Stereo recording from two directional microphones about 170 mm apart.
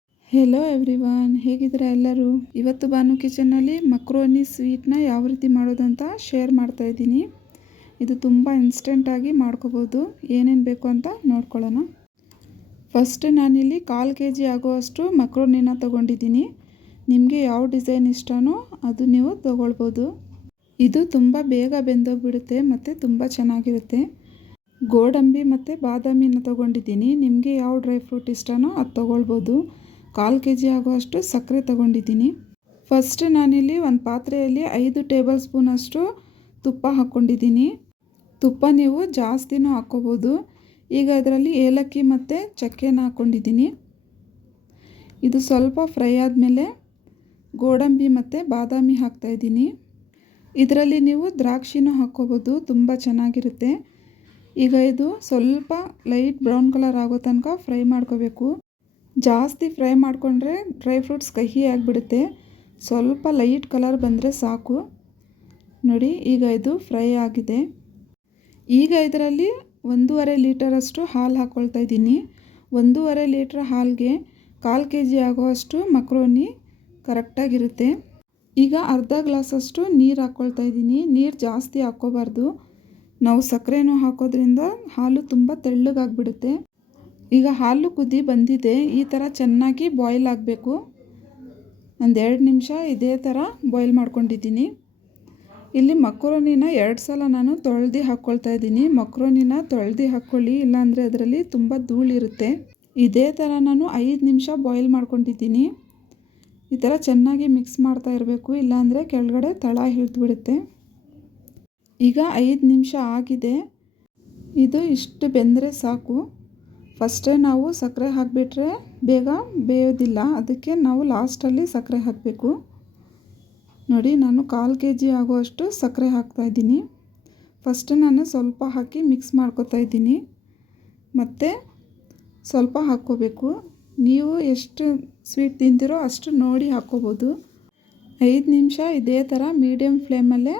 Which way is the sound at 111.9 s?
40° left (ahead or behind).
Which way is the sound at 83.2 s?
45° left (ahead or behind).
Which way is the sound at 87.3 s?
40° left (ahead or behind).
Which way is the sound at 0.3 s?
35° left (ahead or behind).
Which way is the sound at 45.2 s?
30° left (ahead or behind).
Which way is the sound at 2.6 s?
50° left (ahead or behind).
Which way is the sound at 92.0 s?
35° left (ahead or behind).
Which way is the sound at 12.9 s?
45° left (ahead or behind).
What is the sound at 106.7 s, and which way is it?
A woman's voice, 35° left (ahead or behind).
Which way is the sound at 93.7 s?
35° left (ahead or behind).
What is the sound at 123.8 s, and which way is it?
A woman's voice, 25° left (ahead or behind).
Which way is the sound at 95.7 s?
40° left (ahead or behind).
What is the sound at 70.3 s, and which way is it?
A woman's voice, 40° left (ahead or behind).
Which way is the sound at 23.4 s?
35° left (ahead or behind).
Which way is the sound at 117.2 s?
25° left (ahead or behind).